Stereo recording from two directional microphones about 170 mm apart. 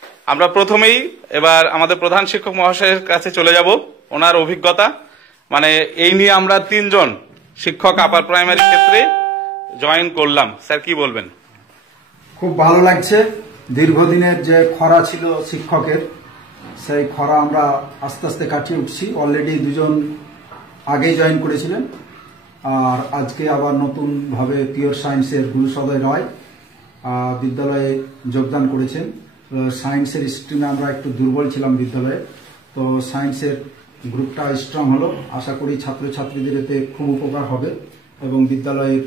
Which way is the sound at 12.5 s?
20° left (ahead or behind).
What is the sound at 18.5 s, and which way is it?
A man's voice, 20° left (ahead or behind).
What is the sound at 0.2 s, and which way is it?
A man's voice, 10° left (ahead or behind).